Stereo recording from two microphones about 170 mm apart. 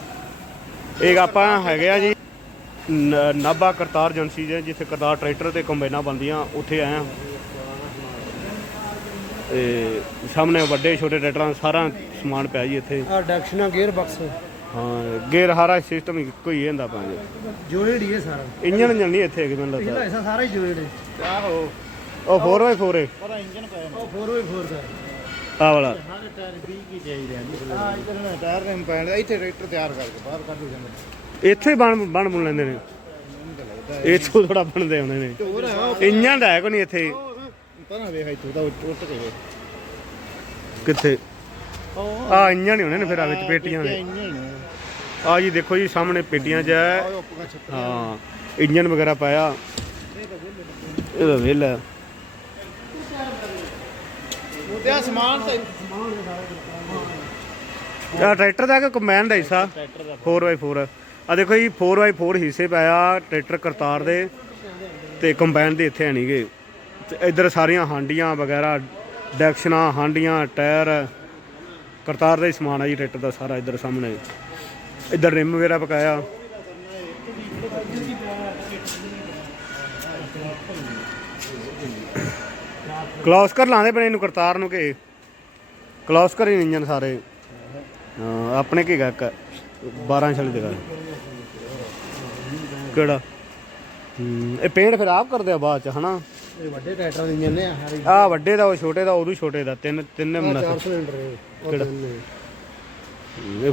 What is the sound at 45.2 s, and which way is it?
Speech, 5° right (ahead or behind).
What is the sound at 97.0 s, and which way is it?
Speech, 65° left (ahead or behind).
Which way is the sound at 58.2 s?
15° right (ahead or behind).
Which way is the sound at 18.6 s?
10° right (ahead or behind).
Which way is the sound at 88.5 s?
5° right (ahead or behind).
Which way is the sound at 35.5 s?
65° right (ahead or behind).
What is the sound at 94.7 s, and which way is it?
Speech, 20° right (ahead or behind).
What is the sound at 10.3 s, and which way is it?
Speech, 10° right (ahead or behind).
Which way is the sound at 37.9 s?
80° right.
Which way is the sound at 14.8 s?
10° right (ahead or behind).